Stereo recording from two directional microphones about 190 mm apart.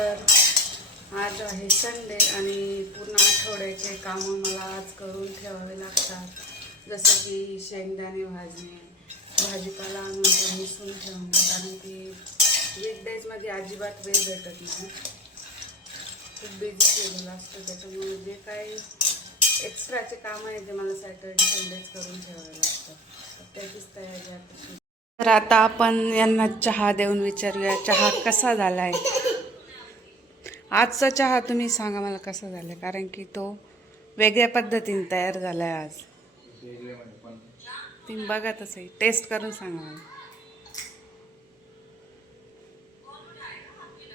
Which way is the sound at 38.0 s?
10° left (ahead or behind).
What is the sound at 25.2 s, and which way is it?
Speech, 5° left (ahead or behind).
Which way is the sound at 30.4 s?
15° left (ahead or behind).